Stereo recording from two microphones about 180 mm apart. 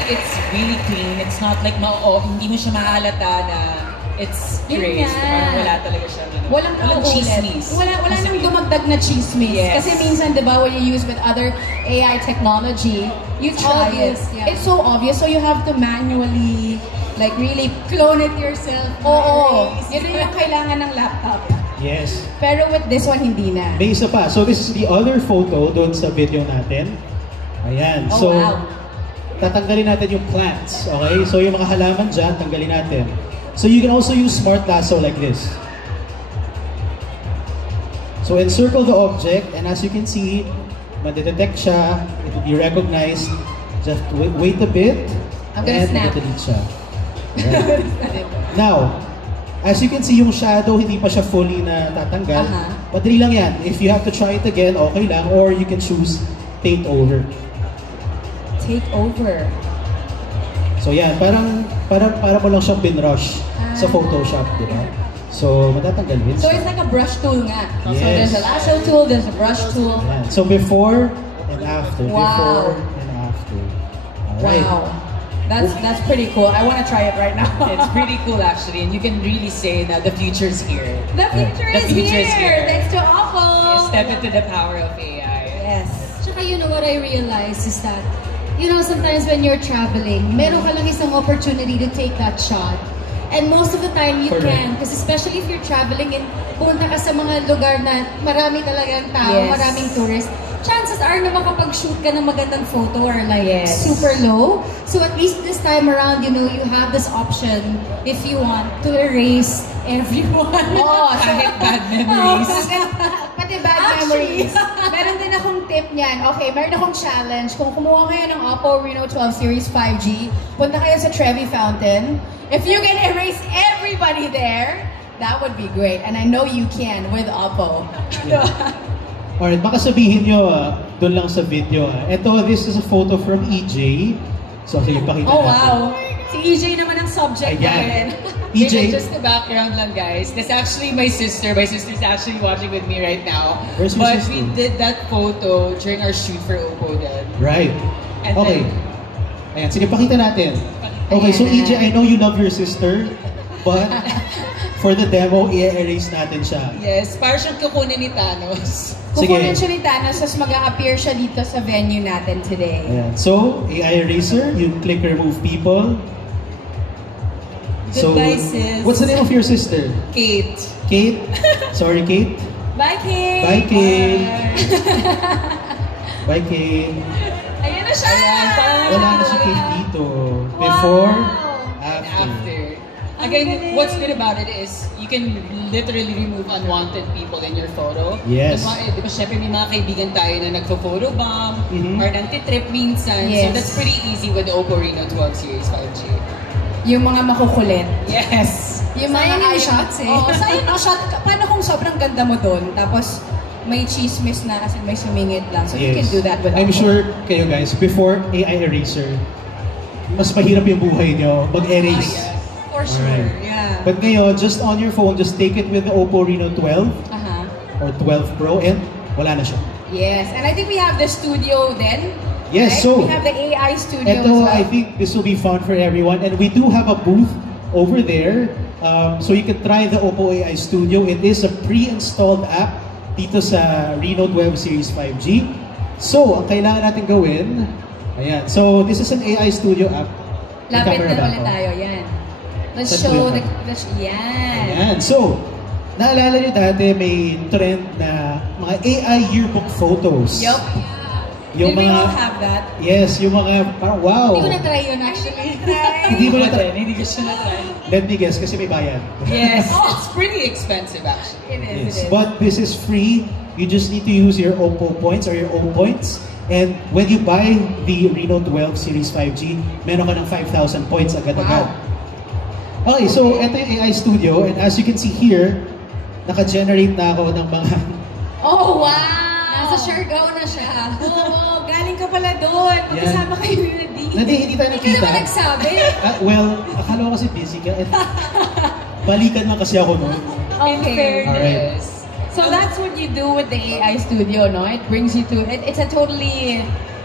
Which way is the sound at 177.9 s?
55° left (ahead or behind).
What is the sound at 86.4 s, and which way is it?
A woman's voice, 50° left (ahead or behind).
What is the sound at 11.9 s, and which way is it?
A woman's voice, 50° left (ahead or behind).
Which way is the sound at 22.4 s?
55° left (ahead or behind).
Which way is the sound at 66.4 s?
50° left (ahead or behind).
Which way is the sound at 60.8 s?
55° left (ahead or behind).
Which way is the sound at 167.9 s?
55° left (ahead or behind).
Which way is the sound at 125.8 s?
55° left (ahead or behind).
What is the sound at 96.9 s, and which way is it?
A woman's voice, 50° left (ahead or behind).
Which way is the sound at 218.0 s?
55° left (ahead or behind).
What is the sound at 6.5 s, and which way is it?
A woman's voice, 50° left (ahead or behind).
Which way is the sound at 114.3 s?
50° left (ahead or behind).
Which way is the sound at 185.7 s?
50° left (ahead or behind).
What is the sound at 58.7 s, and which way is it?
Speech, 50° left (ahead or behind).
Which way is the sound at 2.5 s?
55° left (ahead or behind).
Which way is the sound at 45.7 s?
55° left (ahead or behind).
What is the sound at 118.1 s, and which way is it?
A woman's voice, 50° left (ahead or behind).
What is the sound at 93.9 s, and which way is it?
A woman's voice, 50° left (ahead or behind).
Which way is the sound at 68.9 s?
50° left (ahead or behind).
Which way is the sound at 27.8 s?
50° left (ahead or behind).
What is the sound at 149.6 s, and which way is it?
Speech, 55° left (ahead or behind).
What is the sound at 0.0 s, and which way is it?
A woman's voice, 55° left (ahead or behind).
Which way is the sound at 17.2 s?
50° left (ahead or behind).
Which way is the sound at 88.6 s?
55° left (ahead or behind).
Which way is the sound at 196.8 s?
55° left (ahead or behind).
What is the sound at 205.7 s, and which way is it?
A woman's voice, 55° left (ahead or behind).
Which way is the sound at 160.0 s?
50° left (ahead or behind).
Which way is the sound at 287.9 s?
50° left (ahead or behind).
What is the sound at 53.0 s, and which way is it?
Speech, 50° left (ahead or behind).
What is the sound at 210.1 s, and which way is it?
A woman's voice, 55° left (ahead or behind).